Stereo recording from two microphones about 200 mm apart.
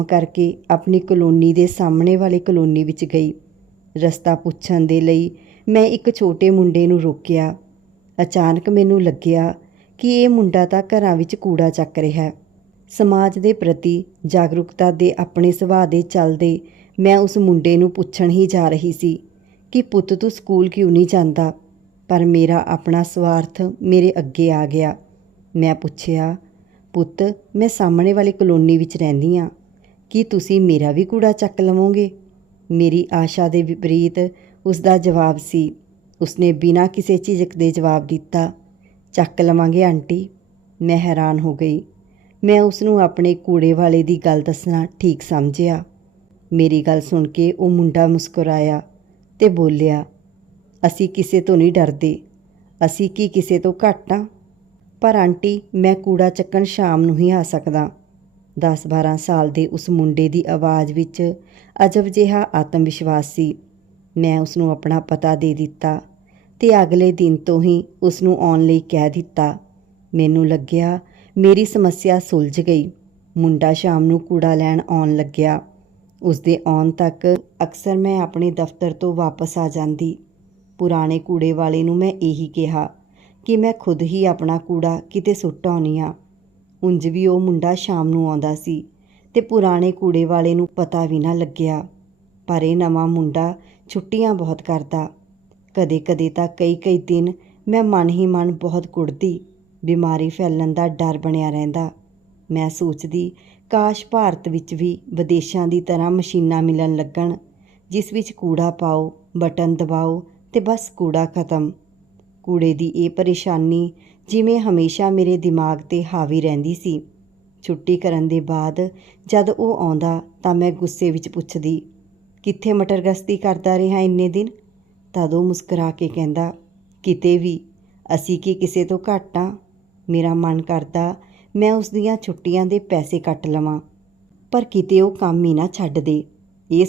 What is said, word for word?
ਕਰਕੇ ਆਪਣੀ ਕਲੋਨੀ ਦੇ ਸਾਹਮਣੇ ਵਾਲੇ ਕਲੋਨੀ ਵਿੱਚ ਗਈ। ਰਸਤਾ ਪੁੱਛਣ ਦੇ ਲਈ ਮੈਂ ਇੱਕ ਛੋਟੇ ਮੁੰਡੇ ਨੂੰ ਰੋਕਿਆ। ਅਚਾਨਕ ਮੈਨੂੰ ਲੱਗਿਆ ਕਿ ਇਹ ਮੁੰਡਾ ਤਾਂ ਘਰਾਂ ਵਿੱਚ ਕੂੜਾ ਚੱਕ ਰਿਹਾ। ਸਮਾਜ ਦੇ ਪ੍ਰਤੀ ਜਾਗਰੂਕਤਾ ਦੇ ਆਪਣੇ ਸੁਭਾਅ ਦੇ ਚੱਲਦੇ ਮੈਂ ਉਸ ਮੁੰਡੇ ਨੂੰ ਪੁੱਛਣ ਹੀ ਜਾ ਰਹੀ ਸੀ ਕਿ ਪੁੱਤ ਤੂੰ ਸਕੂਲ ਕਿਉਂ ਨਹੀਂ ਜਾਂਦਾ, ਪਰ ਮੇਰਾ ਆਪਣਾ ਸਵਾਰਥ ਮੇਰੇ ਅੱਗੇ ਆ ਗਿਆ। ਮੈਂ ਪੁੱਛਿਆ, ਪੁੱਤ ਮੈਂ ਸਾਹਮਣੇ ਵਾਲੀ ਕਲੋਨੀ ਵਿੱਚ ਰਹਿੰਦੀ ਹਾਂ, ਕੀ ਤੁਸੀਂ ਮੇਰਾ ਵੀ ਕੂੜਾ ਚੱਕ ਲਵੋਗੇ? ਮੇਰੀ ਆਸ਼ਾ ਦੇ ਵਿਪਰੀਤ ਉਸ ਦਾ ਜਵਾਬ ਸੀ। ਉਸਨੇ ਬਿਨਾਂ ਕਿਸੇ ਝਿਜਕ ਦੇ ਜਵਾਬ ਦਿੱਤਾ, ਚੱਕ ਲਵਾਂਗੇ ਆਂਟੀ। ਮੈਂ ਹੈਰਾਨ ਹੋ ਗਈ। ਮੈਂ ਉਸ ਨੂੰ ਆਪਣੇ ਕੂੜੇ ਵਾਲੇ ਦੀ ਗੱਲ ਦੱਸਣਾ ਠੀਕ ਸਮਝਿਆ। ਮੇਰੀ ਗੱਲ ਸੁਣ ਕੇ ਉਹ ਮੁੰਡਾ ਮੁਸਕਰਾਇਆ ਅਤੇ ਬੋਲਿਆ, ਅਸੀਂ ਕਿਸੇ ਤੋਂ ਨਹੀਂ ਡਰਦੇ, ਅਸੀਂ ਕੀ ਕਿਸੇ ਤੋਂ ਘੱਟ ਹਾਂ? ਪਰ ਆਂਟੀ ਮੈਂ ਕੂੜਾ ਚੱਕਣ ਸ਼ਾਮ ਨੂੰ ਹੀ ਆ ਸਕਦਾ। ਦਸ ਬਾਰਾਂ ਸਾਲ ਦੇ ਉਸ ਮੁੰਡੇ ਦੀ ਆਵਾਜ਼ ਵਿੱਚ ਅਜਬ ਜਿਹਾ ਆਤਮ ਵਿਸ਼ਵਾਸ ਸੀ। ਮੈਂ ਉਸ ਨੂੰ ਆਪਣਾ ਪਤਾ ਦੇ ਦਿੱਤਾ ਅਤੇ ਅਗਲੇ ਦਿਨ ਤੋਂ ਹੀ ਉਸ ਨੂੰ ਆਉਣ ਲਈ ਕਹਿ ਦਿੱਤਾ। ਮੈਨੂੰ ਲੱਗਿਆ ਮੇਰੀ ਸਮੱਸਿਆ ਸੁਲਝ ਗਈ। ਮੁੰਡਾ ਸ਼ਾਮ ਨੂੰ ਕੂੜਾ ਲੈਣ ਆਉਣ ਲੱਗਿਆ। ਉਸ ਦੇ ਆਉਣ ਤੱਕ ਅਕਸਰ ਮੈਂ ਆਪਣੇ ਦਫ਼ਤਰ ਤੋਂ ਵਾਪਸ ਆ ਜਾਂਦੀ। ਪੁਰਾਣੇ ਕੂੜੇ ਵਾਲੇ ਨੂੰ ਮੈਂ ਇਹੀ ਕਿਹਾ ਕਿ ਮੈਂ ਖੁਦ ਹੀ ਆਪਣਾ ਕੂੜਾ ਕਿਤੇ ਸੁੱਟ ਆਉਂਦੀ ਹਾਂ। ਉਂਝ ਵੀ ਉਹ ਮੁੰਡਾ ਸ਼ਾਮ ਨੂੰ ਆਉਂਦਾ ਸੀ ਅਤੇ ਪੁਰਾਣੇ ਕੂੜੇ ਵਾਲੇ ਨੂੰ ਪਤਾ ਵੀ ਨਾ ਲੱਗਿਆ। ਪਰ ਇਹ ਨਵਾਂ ਮੁੰਡਾ ਛੁੱਟੀਆਂ ਬਹੁਤ ਕਰਦਾ। ਕਦੇ ਕਦੇ ਤਾਂ ਕਈ ਕਈ ਦਿਨ ਮੈਂ ਮਨ ਹੀ ਮਨ ਬਹੁਤ ਕੁੜਦੀ। ਬਿਮਾਰੀ ਫੈਲਣ ਦਾ ਡਰ ਬਣਿਆ ਰਹਿੰਦਾ। ਮੈਂ ਸੋਚਦੀ ਕਾਸ਼ ਭਾਰਤ ਵਿੱਚ ਵੀ ਵਿਦੇਸ਼ਾਂ ਦੀ ਤਰ੍ਹਾਂ ਮਸ਼ੀਨਾਂ ਮਿਲਣ ਲੱਗਣ, ਜਿਸ ਵਿੱਚ ਕੂੜਾ ਪਾਓ, ਬਟਨ ਦਬਾਓ ਅਤੇ ਬਸ ਕੂੜਾ ਖਤਮ। ਕੂੜੇ ਦੀ ਇਹ ਪਰੇਸ਼ਾਨੀ ਜਿਵੇਂ ਹਮੇਸ਼ਾ ਮੇਰੇ ਦਿਮਾਗ 'ਤੇ ਹਾਵੀ ਰਹਿੰਦੀ ਸੀ। ਛੁੱਟੀ ਕਰਨ ਦੇ ਬਾਅਦ ਜਦ ਉਹ ਆਉਂਦਾ ਤਾਂ ਮੈਂ ਗੁੱਸੇ ਵਿੱਚ ਪੁੱਛਦੀ, ਕਿੱਥੇ ਮਟਰ ਗਸ਼ਤੀ ਕਰਦਾ ਰਿਹਾ ਇੰਨੇ ਦਿਨ? ਤਦ ਉਹ ਮੁਸਕਰਾ ਕੇ ਕਹਿੰਦਾ, ਕਿਤੇ ਵੀ, ਅਸੀਂ ਕੀ ਕਿਸੇ ਤੋਂ ਘੱਟ ਹਾਂ? ਮੇਰਾ ਮਨ ਕਰਦਾ ਮੈਂ ਉਸ ਦੀਆਂ ਛੁੱਟੀਆਂ ਦੇ ਪੈਸੇ ਕੱਟ ਲਵਾਂ, ਪਰ ਕਿਤੇ ਉਹ ਕੰਮ ਹੀ ਨਾ ਛੱਡ ਦੇ। ਇਹ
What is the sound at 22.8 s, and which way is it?
Speech, 45° right (ahead or behind).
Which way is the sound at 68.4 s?
45° right (ahead or behind).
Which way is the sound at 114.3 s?
35° right (ahead or behind).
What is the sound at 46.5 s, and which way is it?
Speech, 45° right (ahead or behind).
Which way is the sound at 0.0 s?
40° right (ahead or behind).